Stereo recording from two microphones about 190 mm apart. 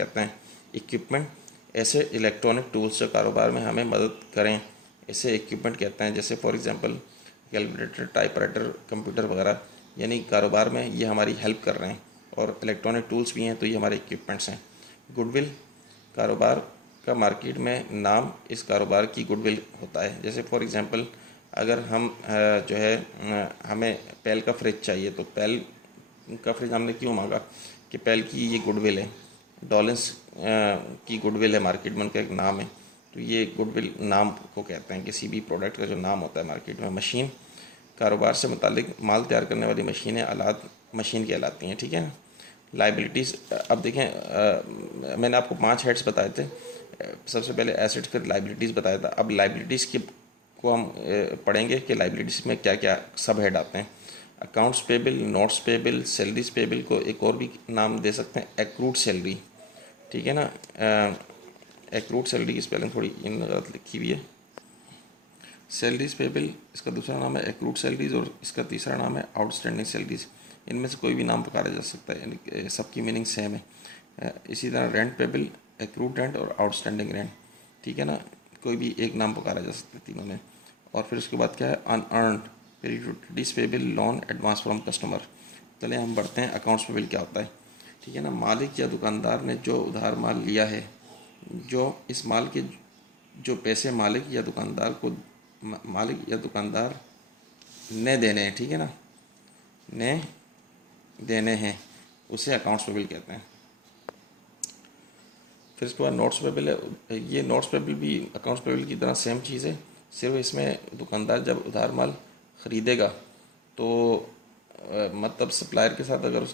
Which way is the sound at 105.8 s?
50° left (ahead or behind).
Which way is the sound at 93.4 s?
55° left (ahead or behind).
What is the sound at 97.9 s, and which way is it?
Speech, 55° left (ahead or behind).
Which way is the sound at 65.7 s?
55° left (ahead or behind).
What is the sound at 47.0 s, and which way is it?
Speech, 55° left (ahead or behind).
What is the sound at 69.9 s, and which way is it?
Speech, 50° left (ahead or behind).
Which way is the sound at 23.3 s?
55° left (ahead or behind).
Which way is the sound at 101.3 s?
55° left (ahead or behind).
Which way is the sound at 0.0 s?
55° left (ahead or behind).